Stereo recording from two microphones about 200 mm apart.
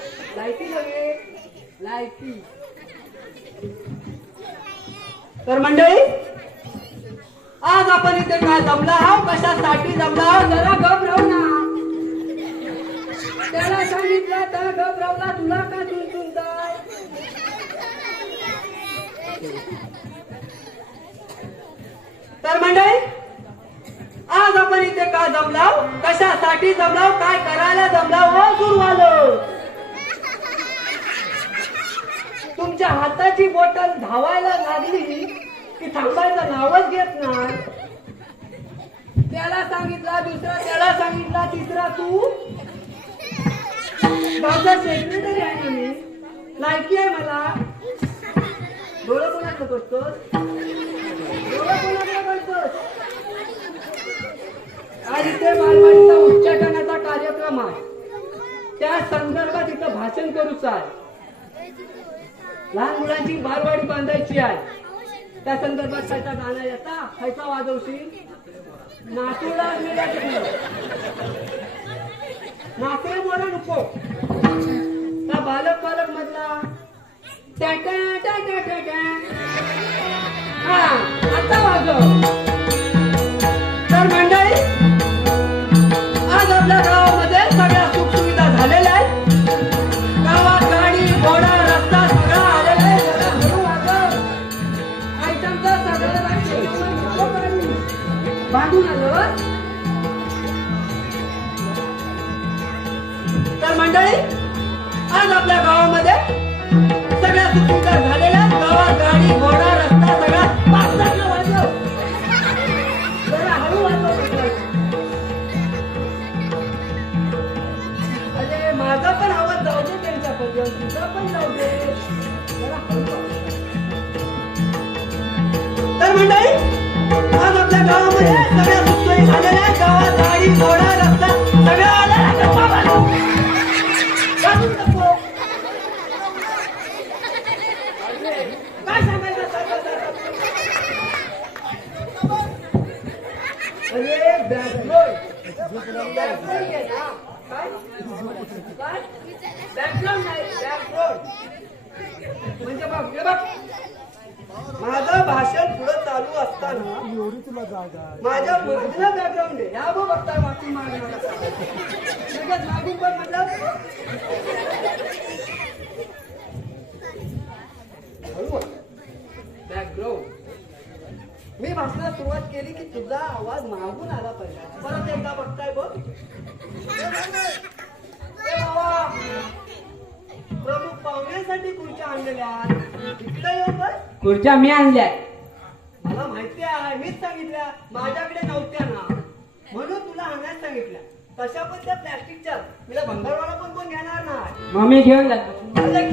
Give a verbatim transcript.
लाईटी हवे लाईटी. तर मंडळी आज आपण इथे काय जमला आहोत, कशासाठी जमला आहोत, जरा गप राहू ना. त्याला सांगितलं तर गप राहूला, तुला का चुनचुनताय. तर मंडळी आज आपण इथे का जमलाव, कशासाठी जमलाव, काय करायला जमलाव हो सुरवालो. तुमच्या हाताची बोटल धावायला लागली की थांबायचं नावच घेत नाही. त्याला सांगितला दुसरा, त्याला सांगितला तिसरा. तू गावचा सेक्रेटरी आहे ना मी, लायकी आहे मला. डोळं कोणाकडे करतोस, डोळं कोणाकडे करतोस. आज इथे बालवाडीचा उच्चाटनाचा कार्यक्रम आहे, त्या संदर्भात इथं भाषण करूच आहे. लहान मुलांची बालवाडी बांधायची आहे, त्या संदर्भात खायचा गाणं येता, खायचा वाजवशील. नातूला नाते मोरा नको. त्या बालक बालक मधला हा आता वाजव. तर मंडळी आज आपल्या गावामध्ये सगळ्या सुख सुविधा झालेल्या आहेत. गावात गाडी घोडा रस्ता सगळा आलेला आहे. आयटमचा सगळं बांधून आलं. तर मंडळी आज आपल्या गावामध्ये सगळ्या सुख सुविधा झालेल्या आहेत. गावात गाडी घोडा रस्ता सगळा पाच वाजव. जरा हळू वाजव. अरे माझा पण आवाज जाऊ दे त्यांच्यापर्यंत, तुझा पण जाऊ दे. जरा हळू. तर मंडळी आज आपल्या गावामध्ये सगळ्या सुखसोयी झालेल्या आहेत. गावात गाडी घोडा रस्ता सगळं आलेला आहे. काय सांगायचं. अरे बॅकग्राऊंड काय बॅकग्राऊंड नाही, बॅकग्राऊंड म्हणजे बघ हे बघ. माझं भाषण पुढे चालू असताना माझ्या मुलीला बॅकग्राऊंड आहे. ह्या बघ बघताय वाचून मागणार लागून पण म्हटलं. बॅकग्राऊंड मी भाषणाला सुरुवात केली की तुझा आवाज मागून आला पाहिजे. परत एकदा बघताय बघ. प्रमुख पाहुण्यासाठी खुर्च्या आणलेल्या खुर्च्या मी आणल्या. मला माहिती आहे, मीच सांगितल्या. माझ्याकडे नव्हत्या ना म्हणून तुला आणायला सांगितल्या. तशा पण त्या प्लॅस्टिकच्या तुला भंगारवाला पण कोण घेणार नाही. मग मी घेऊन जातो.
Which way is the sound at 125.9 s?
Centre (ahead or behind).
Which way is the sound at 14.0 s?
55° right (ahead or behind).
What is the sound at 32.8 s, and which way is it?
Speech, centre (ahead or behind).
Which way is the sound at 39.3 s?
Centre (ahead or behind).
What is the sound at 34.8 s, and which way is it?
A child's voice, 45° right (ahead or behind).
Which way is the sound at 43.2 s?
45° right (ahead or behind).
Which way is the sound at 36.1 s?
Centre (ahead or behind).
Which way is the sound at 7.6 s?
Centre (ahead or behind).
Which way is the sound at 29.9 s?
45° right (ahead or behind).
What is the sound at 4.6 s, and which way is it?
Children playing, 55° right (ahead or behind).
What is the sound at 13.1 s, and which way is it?
Music, 55° right (ahead or behind).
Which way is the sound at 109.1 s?
Centre (ahead or behind).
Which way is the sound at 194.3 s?
5° left (ahead or behind).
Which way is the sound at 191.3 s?
5° left (ahead or behind).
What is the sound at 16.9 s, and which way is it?
Children playing, 50° right (ahead or behind).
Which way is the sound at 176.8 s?
55° right (ahead or behind).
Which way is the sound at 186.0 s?
Centre (ahead or behind).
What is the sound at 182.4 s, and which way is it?
A woman's voice, 5° left (ahead or behind).